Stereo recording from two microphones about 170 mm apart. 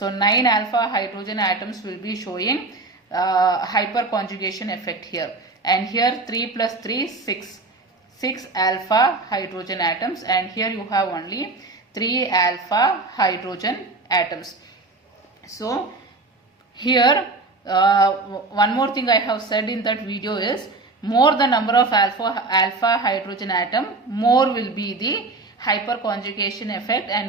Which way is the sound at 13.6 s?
25° left (ahead or behind).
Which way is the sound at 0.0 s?
25° left (ahead or behind).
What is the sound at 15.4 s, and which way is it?
A woman's voice, 20° left (ahead or behind).